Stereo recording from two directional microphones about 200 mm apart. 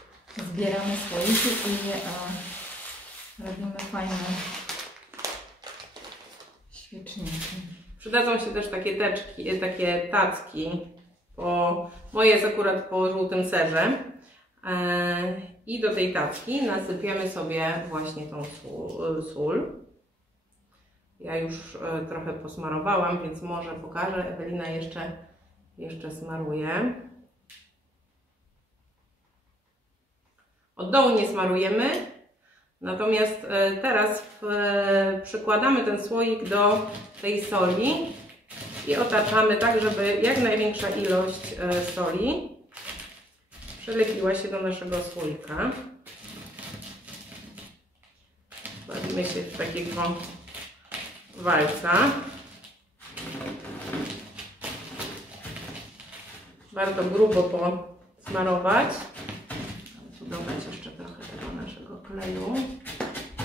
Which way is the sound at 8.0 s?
10° right (ahead or behind).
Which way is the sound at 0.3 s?
Centre (ahead or behind).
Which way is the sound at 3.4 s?
5° left (ahead or behind).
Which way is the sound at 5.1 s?
15° right (ahead or behind).